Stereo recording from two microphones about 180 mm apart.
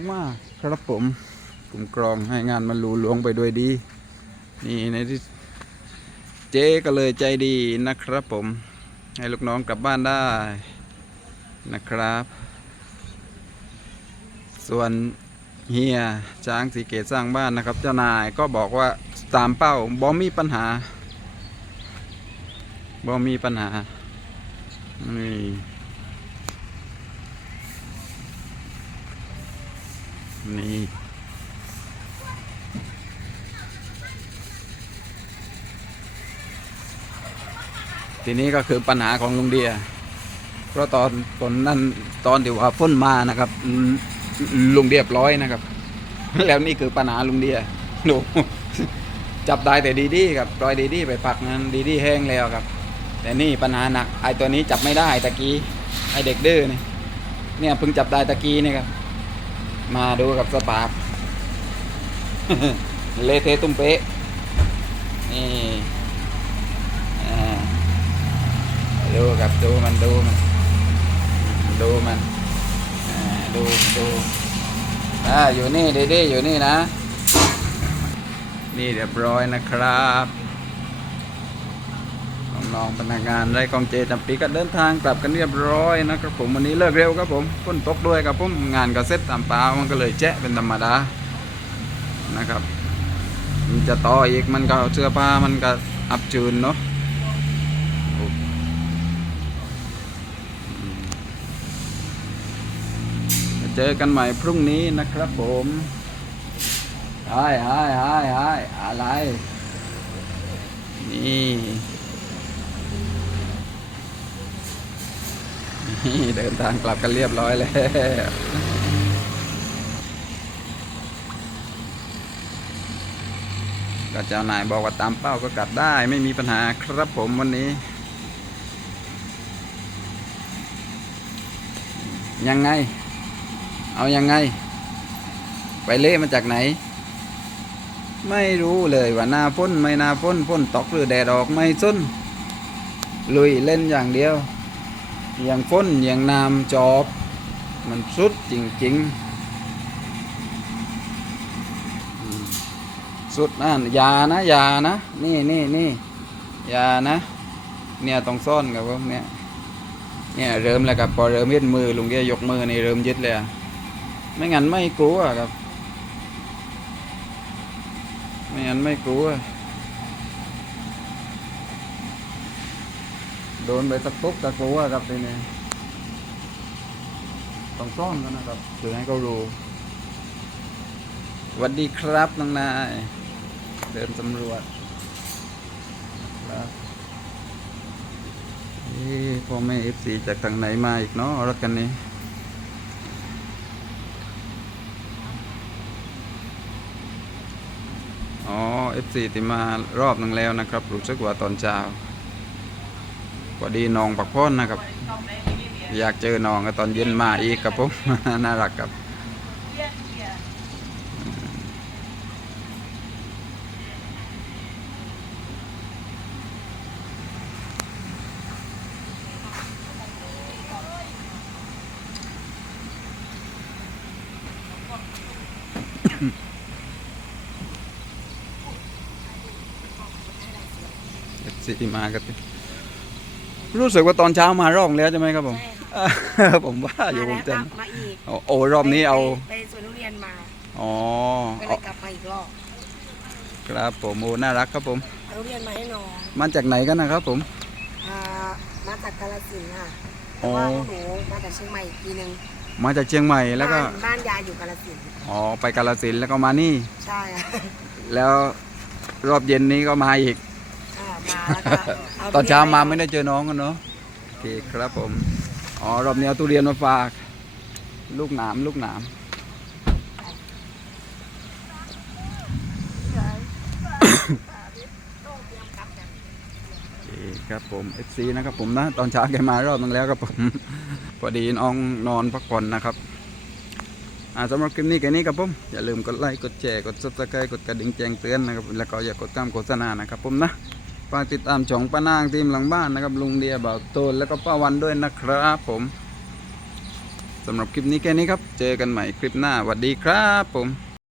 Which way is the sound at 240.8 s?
Centre (ahead or behind).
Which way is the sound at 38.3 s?
Centre (ahead or behind).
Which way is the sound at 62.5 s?
5° left (ahead or behind).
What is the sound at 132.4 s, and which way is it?
Speech, 15° left (ahead or behind).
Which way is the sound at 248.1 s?
5° right (ahead or behind).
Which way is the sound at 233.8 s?
Centre (ahead or behind).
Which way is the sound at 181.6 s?
Centre (ahead or behind).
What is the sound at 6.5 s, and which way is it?
Speech, centre (ahead or behind).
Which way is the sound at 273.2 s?
Centre (ahead or behind).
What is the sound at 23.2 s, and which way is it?
Speech, centre (ahead or behind).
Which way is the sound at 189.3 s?
20° right (ahead or behind).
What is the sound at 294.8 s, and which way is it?
Speech, 15° left (ahead or behind).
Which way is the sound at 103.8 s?
5° left (ahead or behind).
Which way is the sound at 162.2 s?
5° left (ahead or behind).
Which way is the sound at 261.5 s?
5° right (ahead or behind).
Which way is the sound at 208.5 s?
5° right (ahead or behind).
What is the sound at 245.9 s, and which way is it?
Speech, 15° right (ahead or behind).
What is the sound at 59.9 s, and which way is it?
Speech, centre (ahead or behind).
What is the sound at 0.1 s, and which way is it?
Speech, 20° right (ahead or behind).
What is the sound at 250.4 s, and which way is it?
Speech, 5° right (ahead or behind).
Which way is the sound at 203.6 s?
Centre (ahead or behind).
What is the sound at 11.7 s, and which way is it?
Speech, 5° right (ahead or behind).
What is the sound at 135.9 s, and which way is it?
Speech, centre (ahead or behind).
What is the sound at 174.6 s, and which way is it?
Speech, 30° right (ahead or behind).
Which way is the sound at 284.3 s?
10° left (ahead or behind).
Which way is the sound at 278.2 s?
10° right (ahead or behind).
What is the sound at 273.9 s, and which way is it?
Throat clearing, 5° right (ahead or behind).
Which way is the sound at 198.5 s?
5° right (ahead or behind).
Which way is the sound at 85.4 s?
Centre (ahead or behind).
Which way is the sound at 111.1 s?
10° left (ahead or behind).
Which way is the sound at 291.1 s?
20° left (ahead or behind).